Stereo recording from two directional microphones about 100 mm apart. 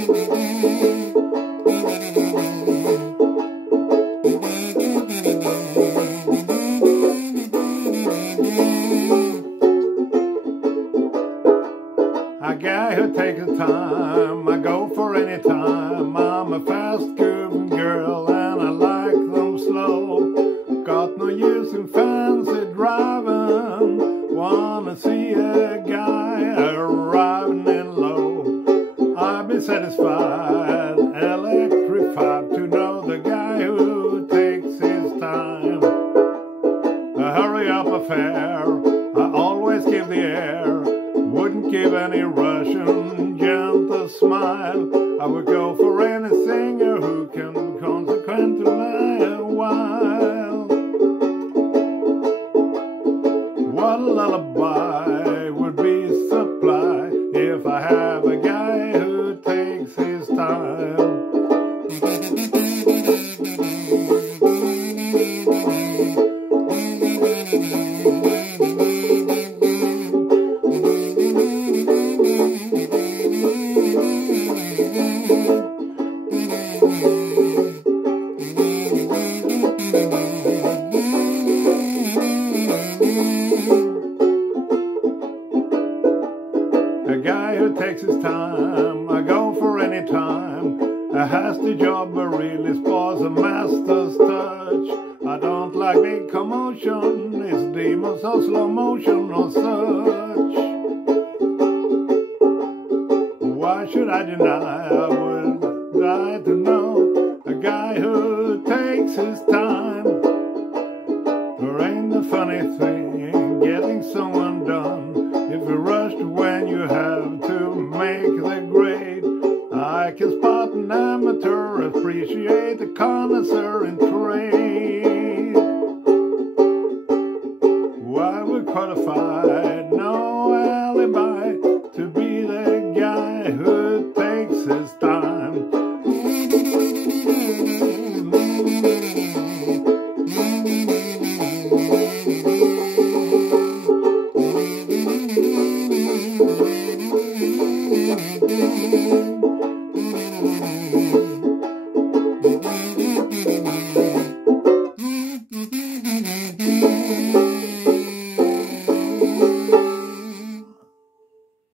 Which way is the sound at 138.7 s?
10° right (ahead or behind).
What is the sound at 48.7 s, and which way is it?
Music, 15° right (ahead or behind).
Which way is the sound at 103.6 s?
15° right (ahead or behind).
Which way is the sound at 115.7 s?
15° right (ahead or behind).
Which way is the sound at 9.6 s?
35° right (ahead or behind).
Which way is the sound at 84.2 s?
35° right (ahead or behind).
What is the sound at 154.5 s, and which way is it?
Music, 35° right (ahead or behind).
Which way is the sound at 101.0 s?
40° right (ahead or behind).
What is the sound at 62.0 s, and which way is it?
Music, 15° right (ahead or behind).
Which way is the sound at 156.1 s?
15° right (ahead or behind).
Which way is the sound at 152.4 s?
15° right (ahead or behind).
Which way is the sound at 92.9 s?
15° right (ahead or behind).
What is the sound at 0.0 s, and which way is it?
Music, 15° right (ahead or behind).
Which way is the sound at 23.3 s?
15° right (ahead or behind).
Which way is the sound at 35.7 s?
35° right (ahead or behind).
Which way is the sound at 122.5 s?
15° right (ahead or behind).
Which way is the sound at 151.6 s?
35° right (ahead or behind).